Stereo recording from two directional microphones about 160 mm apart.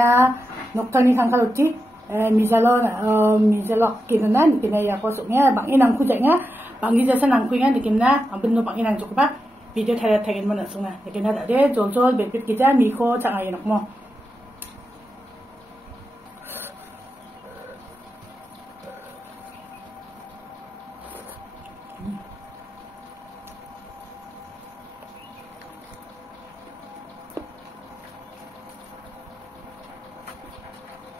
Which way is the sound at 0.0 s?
15° right (ahead or behind).